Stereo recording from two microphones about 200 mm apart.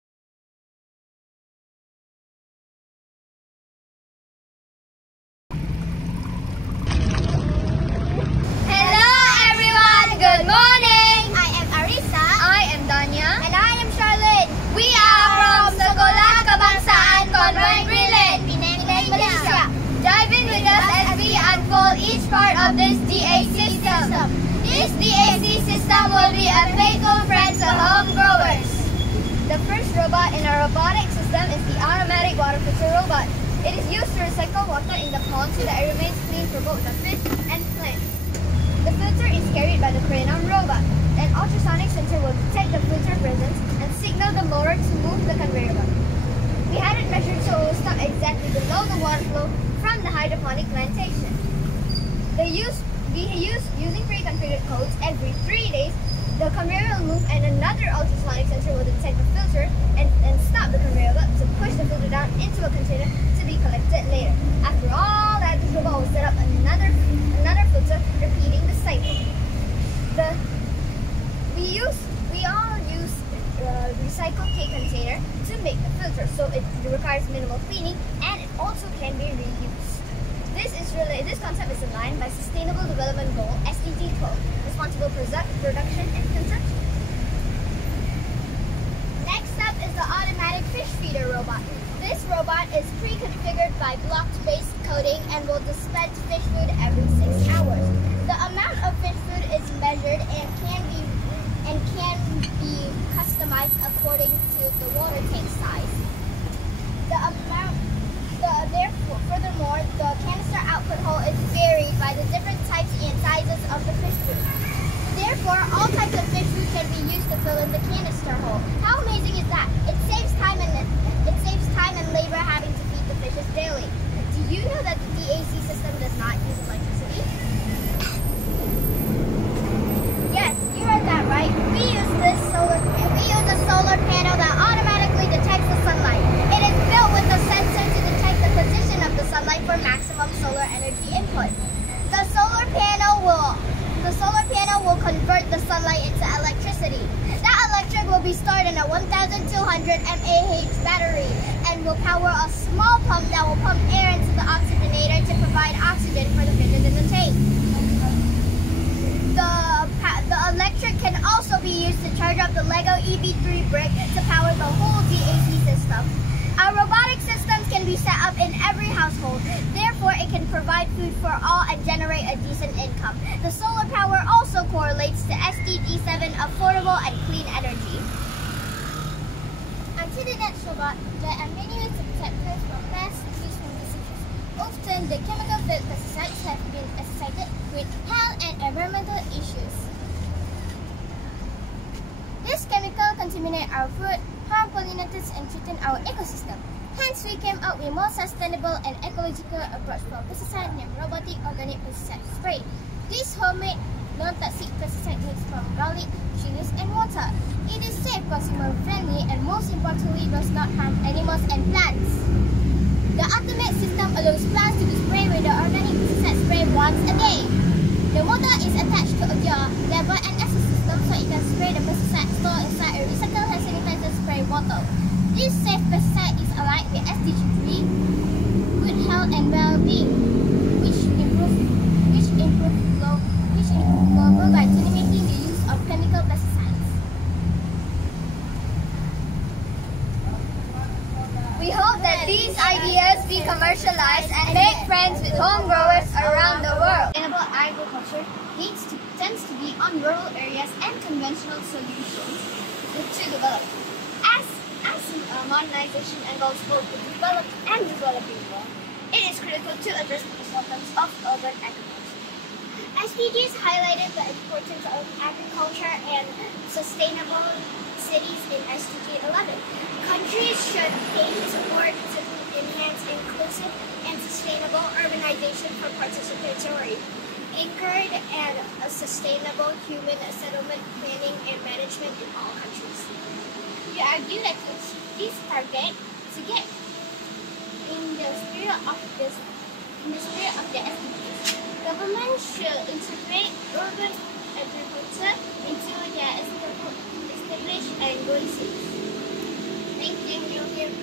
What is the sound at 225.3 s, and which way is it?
A child's voice, 25° right (ahead or behind).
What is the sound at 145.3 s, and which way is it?
Vehicle, 15° right (ahead or behind).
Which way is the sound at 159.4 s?
10° right (ahead or behind).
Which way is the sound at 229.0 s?
25° right (ahead or behind).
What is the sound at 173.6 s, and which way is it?
Speech, 5° right (ahead or behind).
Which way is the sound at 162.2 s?
10° right (ahead or behind).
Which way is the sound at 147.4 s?
15° right (ahead or behind).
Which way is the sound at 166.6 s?
10° right (ahead or behind).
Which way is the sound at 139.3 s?
15° right (ahead or behind).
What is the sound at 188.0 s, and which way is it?
Child singing, 25° right (ahead or behind).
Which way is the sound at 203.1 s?
20° right (ahead or behind).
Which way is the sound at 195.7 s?
15° right (ahead or behind).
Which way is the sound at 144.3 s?
15° right (ahead or behind).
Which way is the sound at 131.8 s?
5° right (ahead or behind).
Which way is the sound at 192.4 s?
15° right (ahead or behind).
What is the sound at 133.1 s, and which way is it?
Vehicle, 10° right (ahead or behind).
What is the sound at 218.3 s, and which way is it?
A child's voice, 25° right (ahead or behind).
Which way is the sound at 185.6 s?
20° right (ahead or behind).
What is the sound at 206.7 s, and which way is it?
A child's voice, 15° right (ahead or behind).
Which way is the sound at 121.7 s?
15° right (ahead or behind).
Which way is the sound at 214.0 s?
20° right (ahead or behind).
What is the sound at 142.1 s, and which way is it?
Child singing, 10° right (ahead or behind).